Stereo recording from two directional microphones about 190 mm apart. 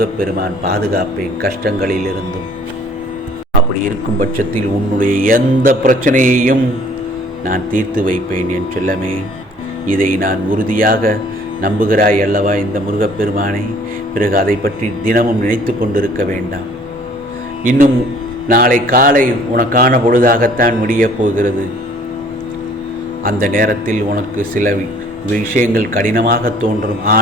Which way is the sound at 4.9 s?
45° right (ahead or behind).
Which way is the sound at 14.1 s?
50° right (ahead or behind).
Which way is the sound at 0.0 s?
50° right (ahead or behind).